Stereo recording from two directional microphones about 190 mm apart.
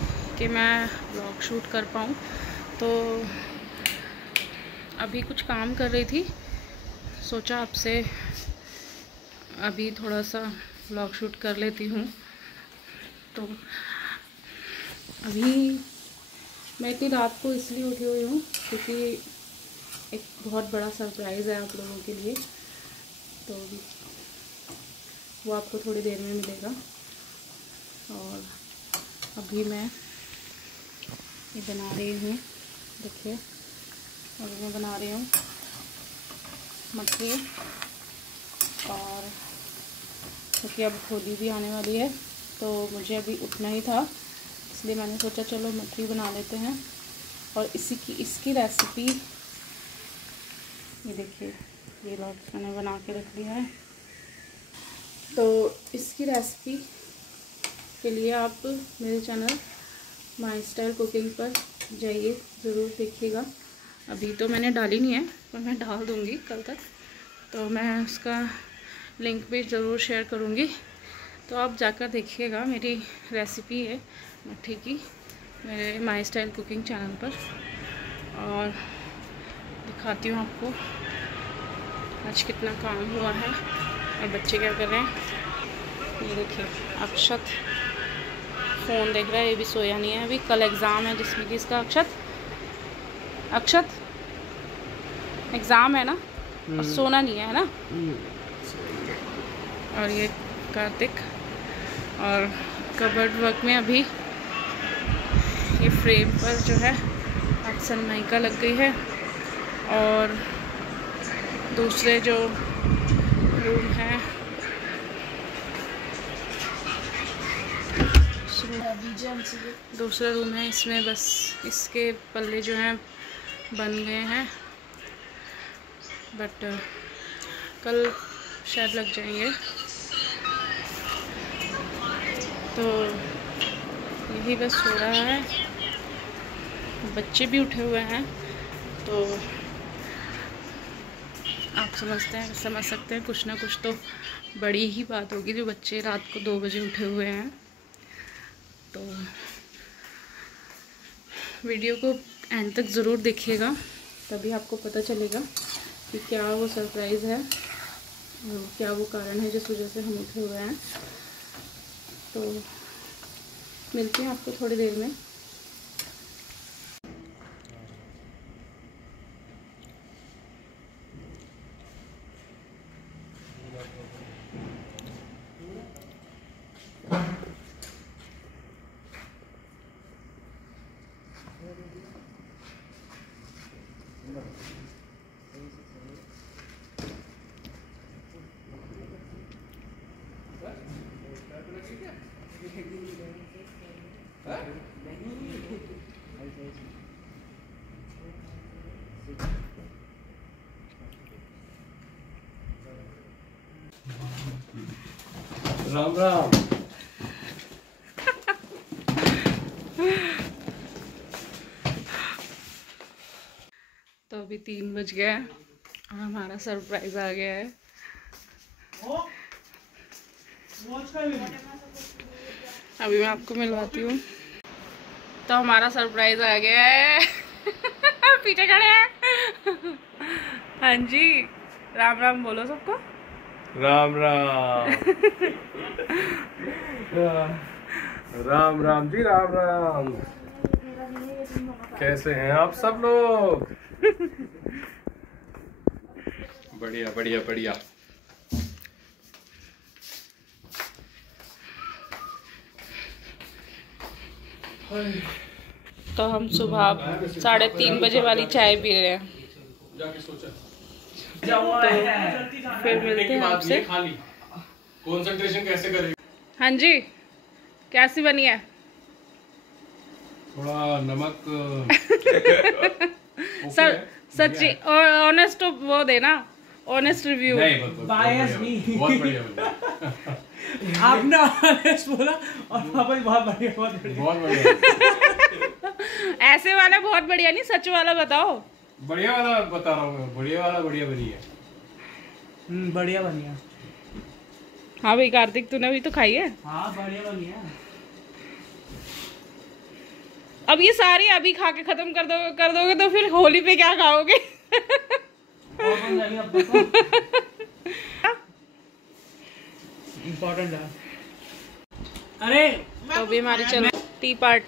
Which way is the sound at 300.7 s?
20° right (ahead or behind).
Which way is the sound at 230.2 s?
30° right (ahead or behind).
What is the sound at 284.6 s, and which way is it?
A woman's voice, 10° right (ahead or behind).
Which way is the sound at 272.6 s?
15° right (ahead or behind).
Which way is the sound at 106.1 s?
10° right (ahead or behind).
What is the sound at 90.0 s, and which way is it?
A woman's voice, 5° right (ahead or behind).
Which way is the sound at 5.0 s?
5° right (ahead or behind).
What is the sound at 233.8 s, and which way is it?
A man's voice, centre (ahead or behind).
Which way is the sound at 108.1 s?
10° right (ahead or behind).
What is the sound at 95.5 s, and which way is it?
A woman's voice, 15° right (ahead or behind).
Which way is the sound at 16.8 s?
25° left (ahead or behind).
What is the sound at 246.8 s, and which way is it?
Speech, 5° left (ahead or behind).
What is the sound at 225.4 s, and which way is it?
A woman's voice, 5° right (ahead or behind).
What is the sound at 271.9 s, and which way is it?
Speech, 5° right (ahead or behind).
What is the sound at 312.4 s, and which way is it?
Speech, 5° right (ahead or behind).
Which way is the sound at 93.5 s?
15° right (ahead or behind).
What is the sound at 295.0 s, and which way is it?
A woman's voice, 15° right (ahead or behind).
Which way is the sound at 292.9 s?
35° right (ahead or behind).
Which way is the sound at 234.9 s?
20° right (ahead or behind).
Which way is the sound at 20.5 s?
20° left (ahead or behind).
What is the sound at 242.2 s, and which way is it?
A woman's voice, 15° right (ahead or behind).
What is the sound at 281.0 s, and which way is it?
A man's voice, 40° right (ahead or behind).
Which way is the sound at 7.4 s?
5° right (ahead or behind).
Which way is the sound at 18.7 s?
30° left (ahead or behind).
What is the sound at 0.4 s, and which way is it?
A woman's voice, 5° right (ahead or behind).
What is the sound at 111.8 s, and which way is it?
A woman's voice, 15° right (ahead or behind).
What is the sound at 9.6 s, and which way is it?
A woman's voice, 5° right (ahead or behind).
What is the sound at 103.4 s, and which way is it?
A woman's voice, 15° right (ahead or behind).